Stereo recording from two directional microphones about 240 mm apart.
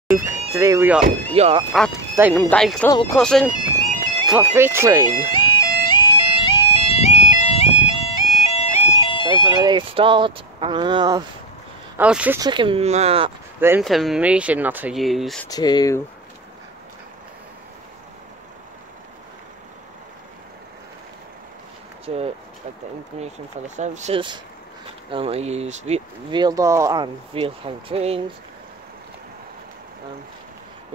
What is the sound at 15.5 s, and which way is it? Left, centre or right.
Speech, centre.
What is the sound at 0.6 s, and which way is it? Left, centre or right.
Speech, centre.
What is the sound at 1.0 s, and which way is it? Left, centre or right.
Speech, right.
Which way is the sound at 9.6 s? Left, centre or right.
Centre.